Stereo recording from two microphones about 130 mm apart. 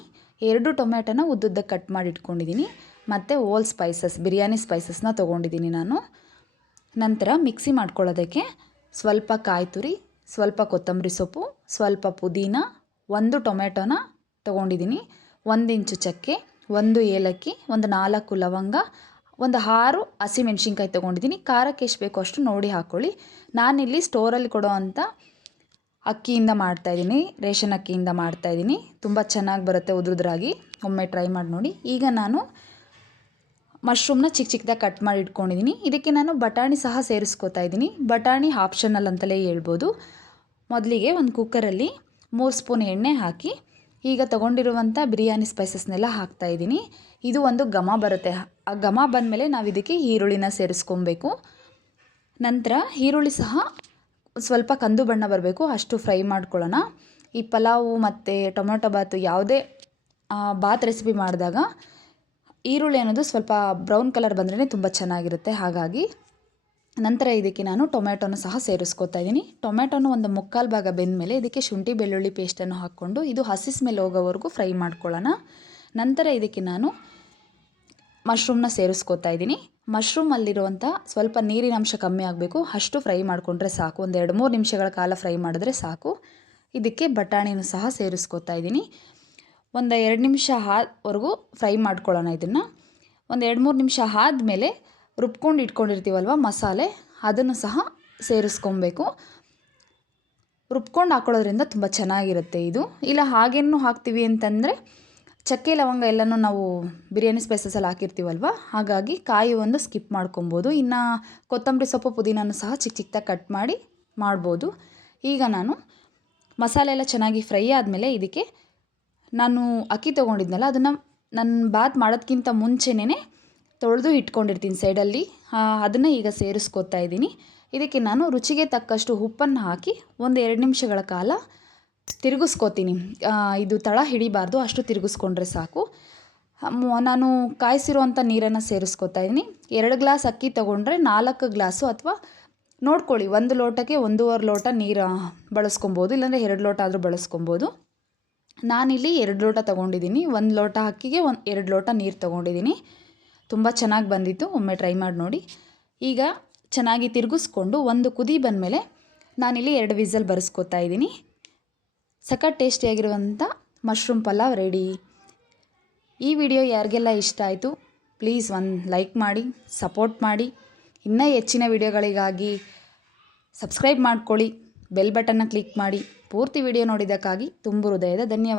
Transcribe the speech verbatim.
ಎರಡು ಟೊಮೆಟೊನ ಉದ್ದುದ್ದಕ್ಕೆ ಕಟ್ ಮಾಡಿ ಇಟ್ಕೊಂಡಿದ್ದೀನಿ. ಮತ್ತು ಓಲ್ ಸ್ಪೈಸಸ್ ಬಿರಿಯಾನಿ ಸ್ಪೈಸಸ್ನ ತೊಗೊಂಡಿದ್ದೀನಿ ನಾನು. ನಂತರ ಮಿಕ್ಸಿ ಮಾಡ್ಕೊಳ್ಳೋದಕ್ಕೆ ಸ್ವಲ್ಪ ಕಾಯಿ ತುರಿ, ಸ್ವಲ್ಪ ಕೊತ್ತಂಬರಿ ಸೊಪ್ಪು, ಸ್ವಲ್ಪ ಪುದೀನ, ಒಂದು ಟೊಮೆಟೊನ ತೊಗೊಂಡಿದ್ದೀನಿ, ಒಂದು ಇಂಚು ಚಕ್ಕೆ, ಒಂದು ಏಲಕ್ಕಿ, ಒಂದು ನಾಲ್ಕು ಲವಂಗ, ಒಂದು ಆರು ಹಸಿಮೆಣ್ಸಿನ್ಕಾಯಿ ತೊಗೊಂಡಿದ್ದೀನಿ. ಖಾರಕ್ಕೆ ಎಷ್ಟು ಬೇಕೋ ಅಷ್ಟು ನೋಡಿ ಹಾಕ್ಕೊಳ್ಳಿ. ನಾನಿಲ್ಲಿ ಸ್ಟೋರಲ್ಲಿ ಕೊಡೋ ಅಂಥ ಅಕ್ಕಿಯಿಂದ ಮಾಡ್ತಾಯಿದ್ದೀನಿ, ರೇಷನ್ ಅಕ್ಕಿಯಿಂದ ಮಾಡ್ತಾಯಿದ್ದೀನಿ. ತುಂಬ ಚೆನ್ನಾಗಿ ಬರುತ್ತೆ ಉದುರುದ್ರಾಗಿ, ಒಮ್ಮೆ ಟ್ರೈ ಮಾಡಿ ನೋಡಿ. ಈಗ ನಾನು ಮಶ್ರೂಮ್ನ ಚಿಕ್ಕ ಚಿಕ್ಕದಾಗಿ ಕಟ್ ಮಾಡಿ ಇಟ್ಕೊಂಡಿದ್ದೀನಿ. ಇದಕ್ಕೆ ನಾನು ಬಟಾಣಿ ಸಹ ಸೇರಿಸ್ಕೊತಾ ಇದ್ದೀನಿ. ಬಟಾಣಿ ಆಪ್ಷನಲ್ ಅಂತಲೇ ಹೇಳ್ಬೋದು. ಮೊದಲಿಗೆ ಒಂದು ಕುಕ್ಕರಲ್ಲಿ ಮೂರು ಸ್ಪೂನ್ ಎಣ್ಣೆ ಹಾಕಿ ಈಗ ತೊಗೊಂಡಿರುವಂಥ ಬಿರಿಯಾನಿ ಸ್ಪೈಸಸ್ನೆಲ್ಲ ಹಾಕ್ತಾಯಿದ್ದೀನಿ. ಇದು ಒಂದು ಘಮ ಬರುತ್ತೆ. ಆ ಘಮ ಬಂದಮೇಲೆ ನಾವು ಇದಕ್ಕೆ ಈರುಳ್ಳಿನ ಸೇರಿಸ್ಕೊಬೇಕು. ನಂತರ ಈರುಳ್ಳಿ ಸಹ ಸ್ವಲ್ಪ ಕಂದು ಬಣ್ಣ ಬರಬೇಕು, ಅಷ್ಟು ಫ್ರೈ ಮಾಡ್ಕೊಳ್ಳೋಣ. ಈ ಪಲಾವು ಮತ್ತು ಟೊಮೊಟೊ ಬಾತು ಯಾವುದೇ ಬಾತ್ ರೆಸಿಪಿ ಮಾಡಿದಾಗ ಈರುಳ್ಳಿ ಅನ್ನೋದು ಸ್ವಲ್ಪ ಬ್ರೌನ್ ಕಲರ್ ಬಂದ್ರೇ ತುಂಬ ಚೆನ್ನಾಗಿರುತ್ತೆ. ಹಾಗಾಗಿ ನಂತರ ಇದಕ್ಕೆ ನಾನು ಟೊಮೆಟೊನ ಸಹ ಸೇರಿಸ್ಕೊತಾ ಇದ್ದೀನಿ. ಟೊಮೆಟೊನ ಒಂದು ಮುಕ್ಕಾಲು ಭಾಗ ಬೆಂದಮೇಲೆ ಇದಕ್ಕೆ ಶುಂಠಿ ಬೆಳ್ಳುಳ್ಳಿ ಪೇಸ್ಟನ್ನು ಹಾಕ್ಕೊಂಡು ಇದು ಹಸಿ ಸ್ಮೆಲ್ ಹೋಗೋವರೆಗೂ ಫ್ರೈ ಮಾಡ್ಕೊಳ್ಳೋಣ. ನಂತರ ಇದಕ್ಕೆ ನಾನು ಮಶ್ರೂಮ್ನ ಸೇರಿಸ್ಕೊತಾ ಇದ್ದೀನಿ. ಮಶ್ರೂಮಲ್ಲಿರುವಂಥ ಸ್ವಲ್ಪ ನೀರಿನ ಅಂಶ ಕಮ್ಮಿ ಆಗಬೇಕು, ಅಷ್ಟು ಫ್ರೈ ಮಾಡಿಕೊಂಡ್ರೆ ಸಾಕು. ಒಂದು ಎರಡು ಮೂರು ನಿಮಿಷಗಳ ಕಾಲ ಫ್ರೈ ಮಾಡಿದ್ರೆ ಸಾಕು. ಇದಕ್ಕೆ ಬಟಾಣಿನೂ ಸಹ ಸೇರಿಸ್ಕೊತಾ ಇದ್ದೀನಿ. ಒಂದು ಎರಡು ನಿಮಿಷ ಆದವರೆಗೂ ಫ್ರೈ ಮಾಡ್ಕೊಳ್ಳೋಣ. ಇದನ್ನು ಒಂದು ಎರಡು ಮೂರು ನಿಮಿಷ ಆದಮೇಲೆ ರುಬ್ಕೊಂಡು ಇಟ್ಕೊಂಡಿರ್ತೀವಲ್ವ ಮಸಾಲೆ, ಅದನ್ನು ಸಹ ಸೇರಿಸ್ಕೊಬೇಕು. ರುಬ್ಕೊಂಡು ಹಾಕೊಳ್ಳೋದ್ರಿಂದ ತುಂಬ ಚೆನ್ನಾಗಿರುತ್ತೆ ಇದು. ಇಲ್ಲ ಹಾಗೇನು ಹಾಕ್ತೀವಿ ಅಂತಂದರೆ ಚಕ್ಕೆ ಲವಂಗ ಎಲ್ಲನೂ ನಾವು ಬಿರಿಯಾನಿ ಸ್ಪೈಸಸಲ್ಲಿ ಹಾಕಿರ್ತೀವಲ್ವ, ಹಾಗಾಗಿ ಕಾಯಿ ಒಂದು ಸ್ಕಿಪ್ ಮಾಡ್ಕೊಬೋದು. ಇನ್ನು ಕೊತ್ತಂಬರಿ ಸೊಪ್ಪು ಪುದೀನೂ ಸಹ ಚಿಕ್ಕ ಚಿಕ್ಕದಾಗಿ ಕಟ್ ಮಾಡಿ ಮಾಡ್ಬೋದು. ಈಗ ನಾನು ಮಸಾಲೆ ಎಲ್ಲ ಚೆನ್ನಾಗಿ ಫ್ರೈ ಆದಮೇಲೆ ಇದಕ್ಕೆ ನಾನು ಅಕ್ಕಿ ತೊಗೊಂಡಿದ್ನಲ್ಲ ಅದನ್ನು ನಾನು ಬಾತ್ ಮಾಡೋದಕ್ಕಿಂತ ಮುಂಚೆನೇ ತೊಳೆದು ಇಟ್ಕೊಂಡಿರ್ತೀನಿ ಸೈಡಲ್ಲಿ, ಅದನ್ನು ಈಗ ಸೇರಿಸ್ಕೊತಾ ಇದ್ದೀನಿ. ಇದಕ್ಕೆ ನಾನು ರುಚಿಗೆ ತಕ್ಕಷ್ಟು ಉಪ್ಪನ್ನು ಹಾಕಿ ಒಂದು ಎರಡು ನಿಮಿಷಗಳ ಕಾಲ ತಿರುಗಿಸ್ಕೊತೀನಿ. ಇದು ತಳ ಹಿಡಿಬಾರ್ದು, ಅಷ್ಟು ತಿರುಗಿಸ್ಕೊಂಡ್ರೆ ಸಾಕು. ನಾನು ಕಾಯಿಸಿರುವಂಥ ನೀರನ್ನು ಸೇರಿಸ್ಕೊತಾ ಇದ್ದೀನಿ. ಎರಡು ಗ್ಲಾಸ್ ಅಕ್ಕಿ ತೊಗೊಂಡ್ರೆ ನಾಲ್ಕು ಗ್ಲಾಸು ಅಥವಾ ನೋಡ್ಕೊಳ್ಳಿ, ಒಂದು ಲೋಟಕ್ಕೆ ಒಂದೂವರೆ ಲೋಟ ನೀರು ಬಳಸ್ಕೊಬೋದು, ಇಲ್ಲಾಂದರೆ ಎರಡು ಲೋಟ ಆದರೂ ಬಳಸ್ಕೊಬೋದು. ನಾನಿಲ್ಲಿ ಎರಡು ಲೋಟ ತೊಗೊಂಡಿದ್ದೀನಿ. ಒಂದು ಲೋಟ ಅಕ್ಕಿಗೆ ಒಂದು ಎರಡು ಲೋಟ ನೀರು ತೊಗೊಂಡಿದ್ದೀನಿ. ತುಂಬ ಚೆನ್ನಾಗಿ ಬಂದಿತ್ತು, ಒಮ್ಮೆ ಟ್ರೈ ಮಾಡಿ ನೋಡಿ. ಈಗ ಚೆನ್ನಾಗಿ ತಿರುಗಿಸ್ಕೊಂಡು ಒಂದು ಕುದಿ ಬಂದಮೇಲೆ ನಾನಿಲ್ಲಿ ಎರಡು ವಿಸಲ್ ಬರೆಸ್ಕೊತಾ ಇದ್ದೀನಿ. ಸಖತ್ ಟೇಸ್ಟಿಯಾಗಿರುವಂಥ ಮಶ್ರೂಮ್ ಪಲಾವ್ ರೆಡಿ. ಈ ವಿಡಿಯೋ ಯಾರಿಗೆಲ್ಲ ಇಷ್ಟ ಆಯಿತು ಪ್ಲೀಸ್ ಒಂದು ಲೈಕ್ ಮಾಡಿ, ಸಪೋರ್ಟ್ ಮಾಡಿ. ಇನ್ನೂ ಹೆಚ್ಚಿನ ವಿಡಿಯೋಗಳಿಗಾಗಿ ಸಬ್ಸ್ಕ್ರೈಬ್ ಮಾಡ್ಕೊಳ್ಳಿ, ಬೆಲ್ ಬಟನ್ನ ಕ್ಲಿಕ್ ಮಾಡಿ. ಪೂರ್ತಿ ವಿಡಿಯೋ ನೋಡಿದ್ದಕ್ಕಾಗಿ ತುಂಬ ಹೃದಯದ ಧನ್ಯವಾದ.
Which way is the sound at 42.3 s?
25° left (ahead or behind).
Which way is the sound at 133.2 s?
30° left (ahead or behind).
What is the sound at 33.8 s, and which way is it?
A woman's voice, 45° left (ahead or behind).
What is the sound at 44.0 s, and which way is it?
A woman's voice, 30° left (ahead or behind).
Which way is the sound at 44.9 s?
25° left (ahead or behind).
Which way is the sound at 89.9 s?
40° left (ahead or behind).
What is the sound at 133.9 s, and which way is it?
A woman's voice, 30° left (ahead or behind).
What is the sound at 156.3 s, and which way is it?
Speech, 40° left (ahead or behind).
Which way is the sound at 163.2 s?
25° left (ahead or behind).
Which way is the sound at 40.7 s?
35° left (ahead or behind).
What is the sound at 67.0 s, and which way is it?
Speech, 30° left (ahead or behind).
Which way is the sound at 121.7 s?
35° left (ahead or behind).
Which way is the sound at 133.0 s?
20° left (ahead or behind).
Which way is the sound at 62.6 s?
40° left (ahead or behind).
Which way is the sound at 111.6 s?
20° left (ahead or behind).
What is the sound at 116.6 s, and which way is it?
A woman's voice, 40° left (ahead or behind).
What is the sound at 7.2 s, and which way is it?
A woman's voice, 40° left (ahead or behind).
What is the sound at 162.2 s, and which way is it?
Speech, 40° left (ahead or behind).